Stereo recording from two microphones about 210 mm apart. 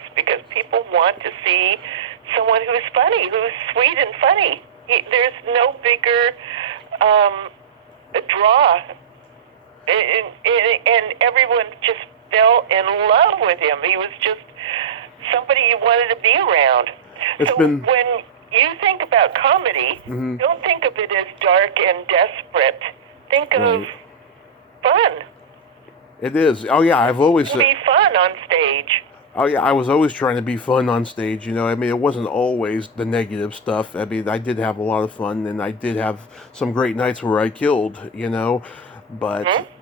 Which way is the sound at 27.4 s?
20° right (ahead or behind).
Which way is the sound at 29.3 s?
5° left (ahead or behind).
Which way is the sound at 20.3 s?
25° right (ahead or behind).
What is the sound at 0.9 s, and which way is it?
Speech, 25° right (ahead or behind).